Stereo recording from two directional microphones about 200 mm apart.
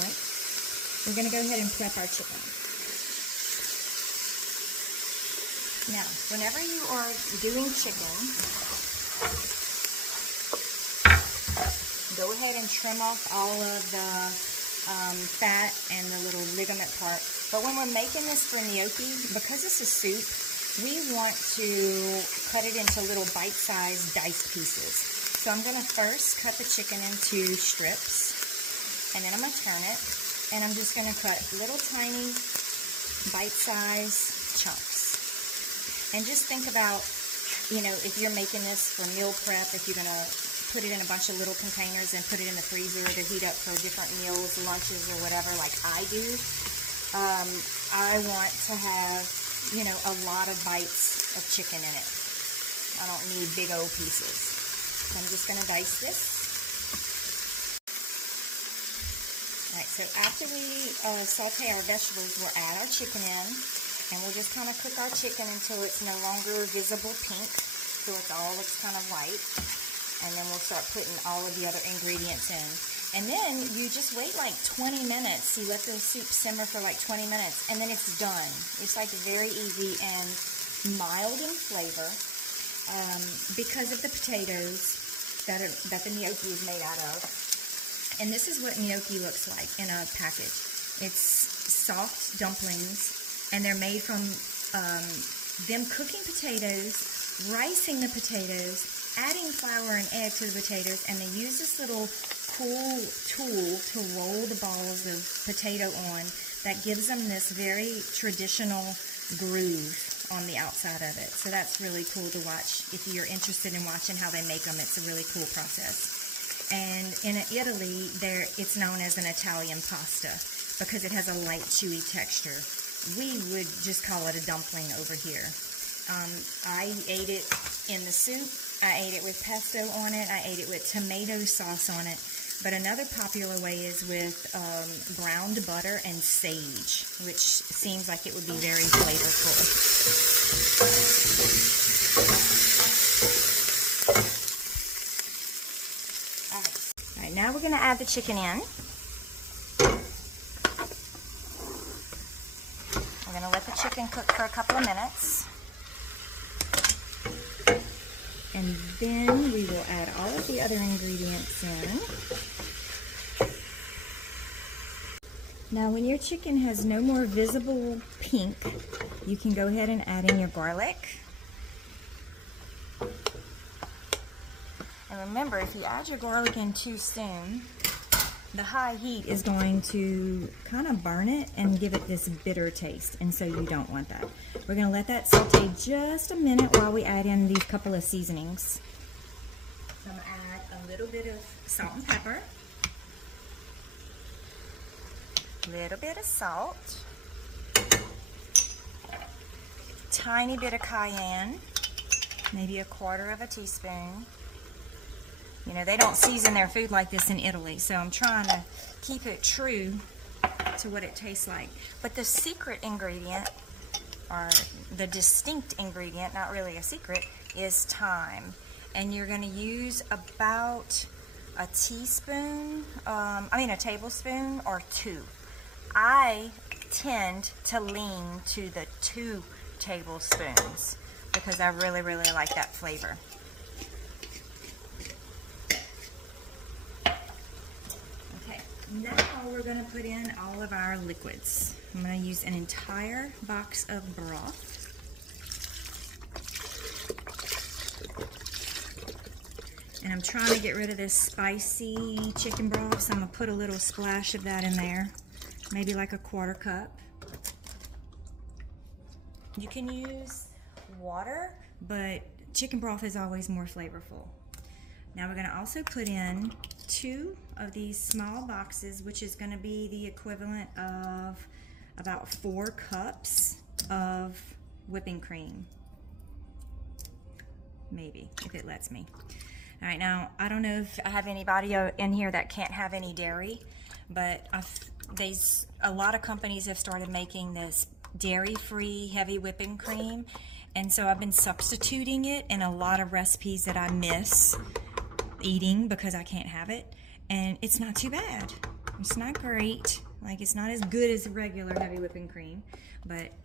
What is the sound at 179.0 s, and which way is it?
Speech, 30° left (ahead or behind).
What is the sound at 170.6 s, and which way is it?
Stir, 25° left (ahead or behind).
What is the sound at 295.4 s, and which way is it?
A woman's voice, 30° right (ahead or behind).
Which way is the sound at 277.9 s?
45° right (ahead or behind).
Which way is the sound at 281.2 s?
5° right (ahead or behind).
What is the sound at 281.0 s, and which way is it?
A woman's voice, 25° right (ahead or behind).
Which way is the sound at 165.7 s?
30° left (ahead or behind).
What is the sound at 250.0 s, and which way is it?
Speech, 50° right (ahead or behind).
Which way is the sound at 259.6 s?
30° right (ahead or behind).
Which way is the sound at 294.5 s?
5° right (ahead or behind).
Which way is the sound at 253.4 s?
45° right (ahead or behind).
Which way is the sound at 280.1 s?
45° right (ahead or behind).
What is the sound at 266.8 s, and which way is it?
A woman's voice, 45° right (ahead or behind).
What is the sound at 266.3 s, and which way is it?
Speech, 10° right (ahead or behind).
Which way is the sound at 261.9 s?
40° right (ahead or behind).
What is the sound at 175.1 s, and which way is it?
Speech, 5° left (ahead or behind).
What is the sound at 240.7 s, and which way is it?
Speech, 50° right (ahead or behind).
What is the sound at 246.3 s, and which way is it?
Liquid, centre (ahead or behind).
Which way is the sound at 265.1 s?
50° right (ahead or behind).